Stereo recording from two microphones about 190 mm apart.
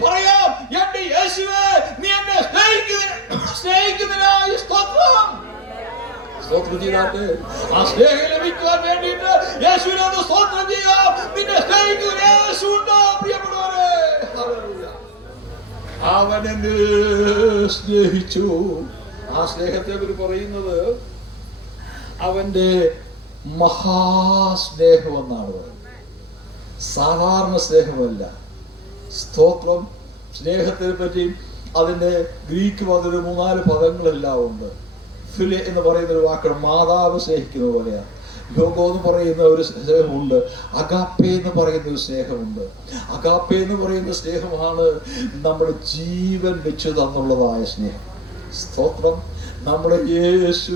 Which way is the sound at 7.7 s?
60° right (ahead or behind).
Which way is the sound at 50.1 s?
60° right (ahead or behind).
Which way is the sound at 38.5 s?
60° right (ahead or behind).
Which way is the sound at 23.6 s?
60° right (ahead or behind).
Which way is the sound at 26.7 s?
60° right (ahead or behind).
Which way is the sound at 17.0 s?
60° right (ahead or behind).